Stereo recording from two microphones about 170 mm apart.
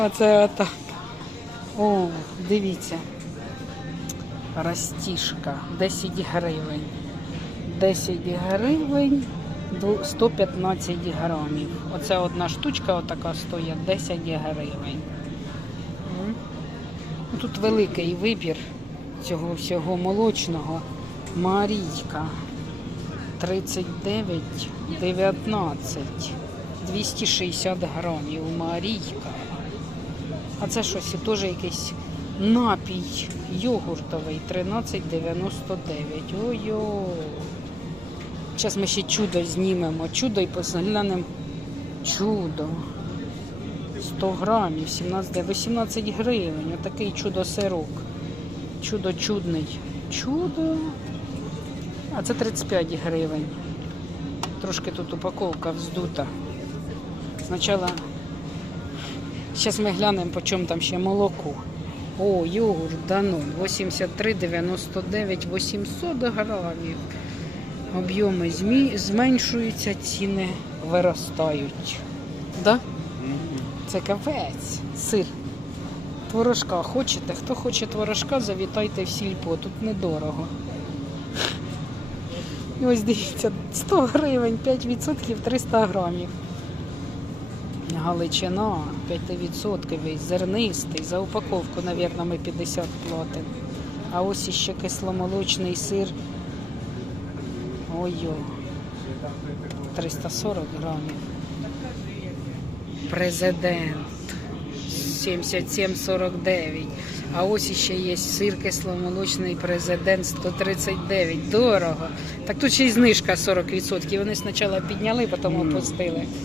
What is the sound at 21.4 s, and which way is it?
A woman's voice, 20° right (ahead or behind).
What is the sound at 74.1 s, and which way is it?
Speech, 15° right (ahead or behind).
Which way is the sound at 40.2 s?
20° right (ahead or behind).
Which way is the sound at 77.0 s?
15° right (ahead or behind).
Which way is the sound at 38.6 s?
15° right (ahead or behind).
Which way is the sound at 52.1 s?
15° right (ahead or behind).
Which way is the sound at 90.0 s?
10° right (ahead or behind).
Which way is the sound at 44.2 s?
5° right (ahead or behind).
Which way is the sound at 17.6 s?
10° right (ahead or behind).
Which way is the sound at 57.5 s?
10° right (ahead or behind).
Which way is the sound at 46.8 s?
15° right (ahead or behind).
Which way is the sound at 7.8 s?
20° right (ahead or behind).